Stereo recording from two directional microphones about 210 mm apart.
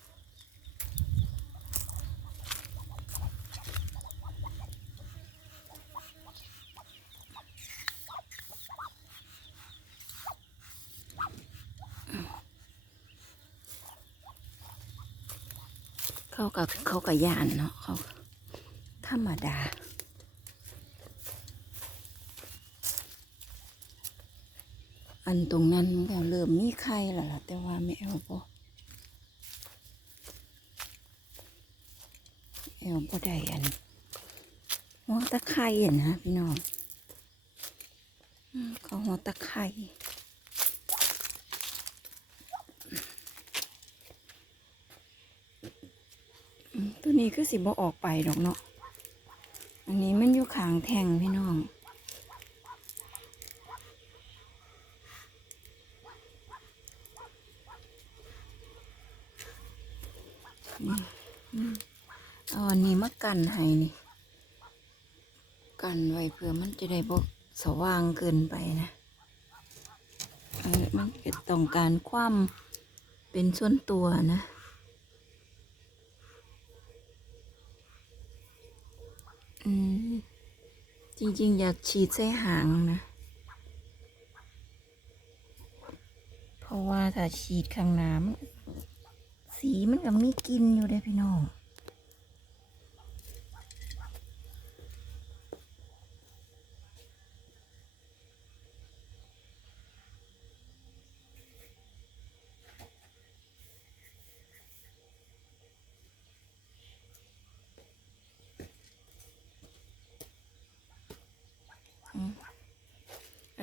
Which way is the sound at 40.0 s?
Centre (ahead or behind).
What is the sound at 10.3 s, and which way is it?
Snake, 35° left (ahead or behind).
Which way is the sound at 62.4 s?
20° left (ahead or behind).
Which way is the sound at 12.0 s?
10° right (ahead or behind).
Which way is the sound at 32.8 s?
15° left (ahead or behind).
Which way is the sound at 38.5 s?
Centre (ahead or behind).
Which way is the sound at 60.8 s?
10° left (ahead or behind).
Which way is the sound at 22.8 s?
10° right (ahead or behind).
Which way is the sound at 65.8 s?
15° left (ahead or behind).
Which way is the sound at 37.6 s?
5° right (ahead or behind).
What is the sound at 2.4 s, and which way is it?
Fowl, centre (ahead or behind).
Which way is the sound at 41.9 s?
15° right (ahead or behind).